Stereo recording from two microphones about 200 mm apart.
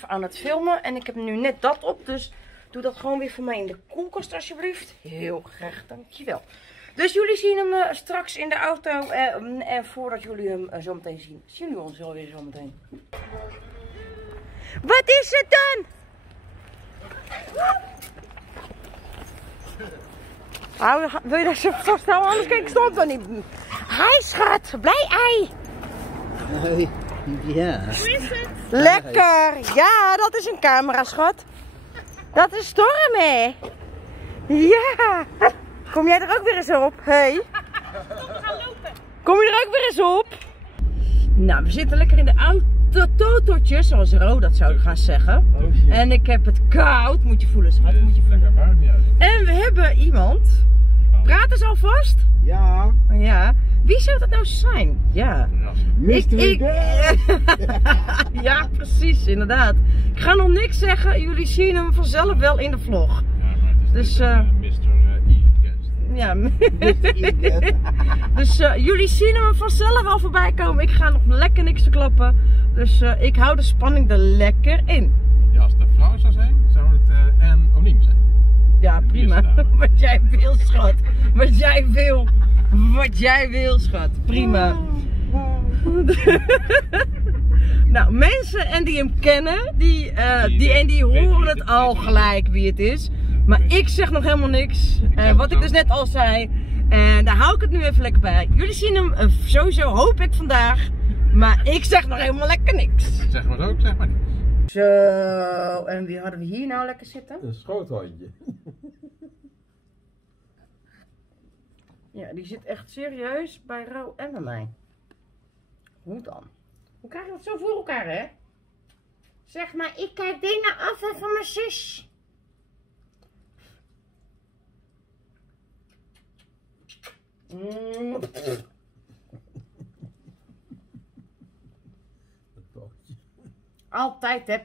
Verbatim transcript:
aan het filmen. En ik heb nu net dat op. Dus doe dat gewoon weer voor mij in de koelkast alsjeblieft. Heel graag, dankjewel. Dus jullie zien hem uh, straks in de auto. En uh, uh, voordat jullie hem uh, zo meteen zien, zien jullie ons alweer zo meteen. Wat is het dan? Nou, wil je dat zo vasthouden? Anders kijk ik stop dan niet. Hi schat, blij ei. Hoi, ja. Hoe is het? Lekker. Ja, dat is een camera schat. Dat is Storm hè. Ja. Kom jij er ook weer eens op? Hey. Kom, gaan lopen. Kom je er ook weer eens op? Nou, we zitten lekker in de autootjes, zoals Ro dat zou gaan zeggen. Oh, en ik heb het koud. Moet je voelen, schat. Moet je voelen. En we hebben iemand. Praat eens alvast. Ja. Ja. Wie zou dat nou zijn? Ja. Ik, ik... Ja, precies, inderdaad. Ik ga nog niks zeggen. Jullie zien hem vanzelf wel in de vlog. Dus uh... ja. Dus uh, jullie zien hem vanzelf al voorbij komen. Ik ga nog lekker niks te klappen. Dus uh, ik hou de spanning er lekker in. Ja, als het een vrouw zou zijn, zou het uh, anoniem zijn. Ja, prima. Wat jij wil, schat. Wat jij wil. Wat jij wil, schat. Prima. Nou, mensen en die hem kennen, die, uh, die, en die horen het al gelijk wie het is. Maar ik zeg nog helemaal niks. Uh, wat ik dus net al zei. En daar hou ik het nu even lekker bij. Jullie zien hem uh, sowieso, hoop ik, vandaag. Maar ik zeg nog helemaal lekker niks. Zeg maar ook, zeg maar niks. Zo, en wie hadden we hier nou lekker zitten? Een schoothondje. Ja, die zit echt serieus bij Ro en bij mij. Hoe dan? Hoe krijg je dat zo voor elkaar, hè? Zeg maar, ik kijk dingen af van mijn zus. Mm. Altijd, hè?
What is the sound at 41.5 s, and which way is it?
Speech, centre (ahead or behind).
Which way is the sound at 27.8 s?
10° left (ahead or behind).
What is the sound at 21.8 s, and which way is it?
Speech, 10° right (ahead or behind).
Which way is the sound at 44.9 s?
5° right (ahead or behind).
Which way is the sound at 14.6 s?
15° left (ahead or behind).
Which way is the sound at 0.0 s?
5° left (ahead or behind).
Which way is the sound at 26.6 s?
25° right (ahead or behind).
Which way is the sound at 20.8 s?
10° left (ahead or behind).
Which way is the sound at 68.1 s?
5° left (ahead or behind).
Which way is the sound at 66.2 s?
5° right (ahead or behind).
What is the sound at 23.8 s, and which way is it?
Speech, 15° left (ahead or behind).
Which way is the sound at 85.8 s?
Centre (ahead or behind).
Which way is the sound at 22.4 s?
10° right (ahead or behind).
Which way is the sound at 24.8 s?
30° left (ahead or behind).